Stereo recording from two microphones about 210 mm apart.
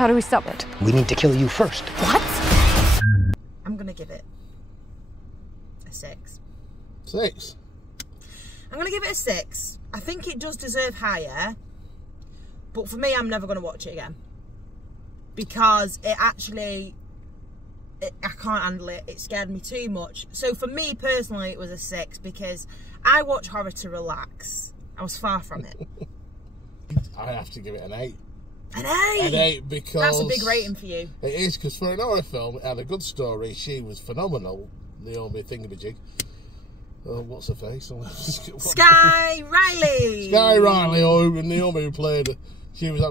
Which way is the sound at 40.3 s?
20° left (ahead or behind).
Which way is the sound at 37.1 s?
20° left (ahead or behind).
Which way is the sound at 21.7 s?
10° right (ahead or behind).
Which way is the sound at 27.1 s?
20° left (ahead or behind).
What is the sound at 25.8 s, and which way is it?
Speech, 20° left (ahead or behind).